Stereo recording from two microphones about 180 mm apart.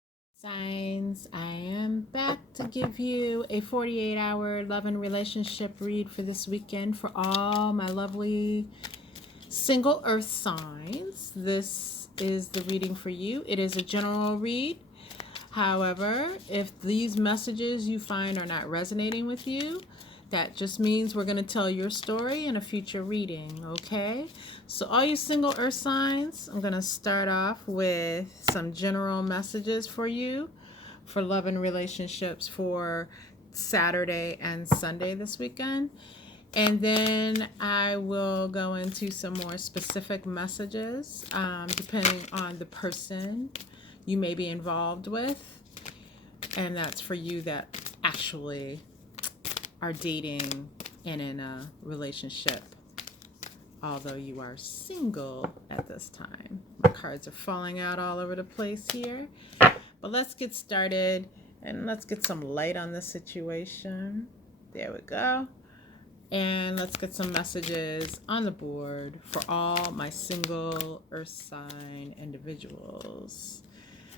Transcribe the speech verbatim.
Signs, I am back to give you a forty-eight hour love and relationship read for this weekend for all my lovely single earth signs. This is the reading for you. It is a general read. However, if these messages you find are not resonating with you, that just means we're going to tell your story in a future reading, okay? So all you single earth signs, I'm going to start off with some general messages for you for love and relationships for Saturday and Sunday this weekend. And then I will go into some more specific messages um, depending on the person you may be involved with. And that's for you that actually are dating and in a relationship, although you are single at this time. My cards are falling out all over the place here. But let's get started and let's get some light on the situation. There we go. And let's get some messages on the board for all my single earth sign individuals.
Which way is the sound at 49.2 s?
35° left (ahead or behind).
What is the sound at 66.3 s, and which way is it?
Speech, 30° left (ahead or behind).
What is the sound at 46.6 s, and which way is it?
Speech, 25° left (ahead or behind).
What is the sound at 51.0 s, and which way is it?
Speech, 25° left (ahead or behind).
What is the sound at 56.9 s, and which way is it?
Speech, 25° left (ahead or behind).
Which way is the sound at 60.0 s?
35° left (ahead or behind).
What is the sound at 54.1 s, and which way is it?
Speech, 30° left (ahead or behind).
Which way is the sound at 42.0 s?
40° left (ahead or behind).